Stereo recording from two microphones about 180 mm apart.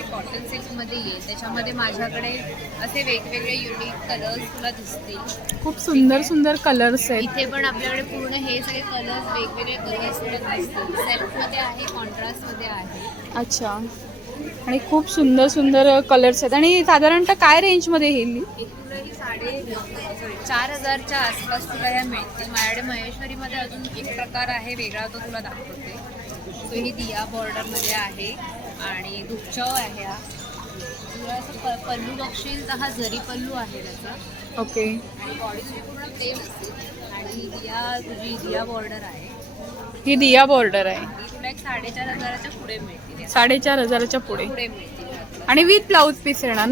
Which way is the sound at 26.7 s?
5° left (ahead or behind).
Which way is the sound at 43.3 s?
10° right (ahead or behind).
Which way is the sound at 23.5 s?
Centre (ahead or behind).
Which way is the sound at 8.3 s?
35° left (ahead or behind).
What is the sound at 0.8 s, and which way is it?
A woman's voice, 20° left (ahead or behind).